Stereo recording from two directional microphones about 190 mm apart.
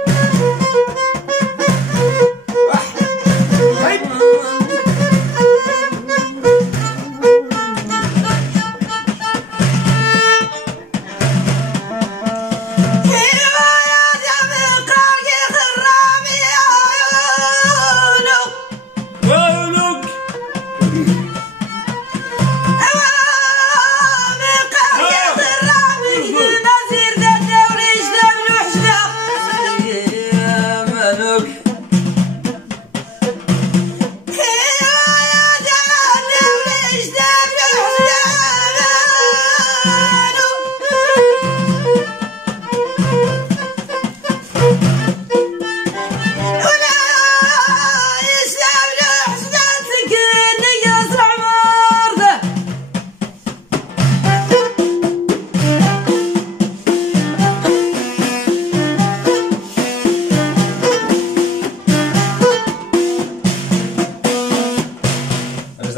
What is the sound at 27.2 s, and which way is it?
Music, 10° left (ahead or behind).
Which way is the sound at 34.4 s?
15° left (ahead or behind).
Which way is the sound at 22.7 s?
15° left (ahead or behind).